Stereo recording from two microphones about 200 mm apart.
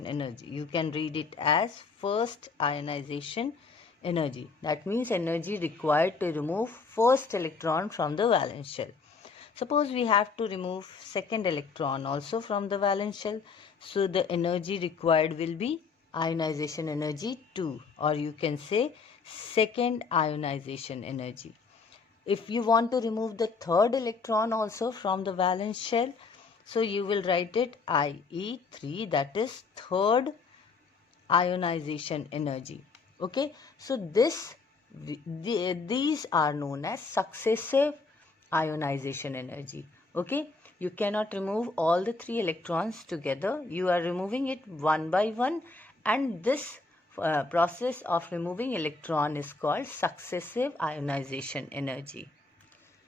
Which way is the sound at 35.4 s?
20° left (ahead or behind).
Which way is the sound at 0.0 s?
25° left (ahead or behind).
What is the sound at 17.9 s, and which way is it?
A woman's voice, 30° left (ahead or behind).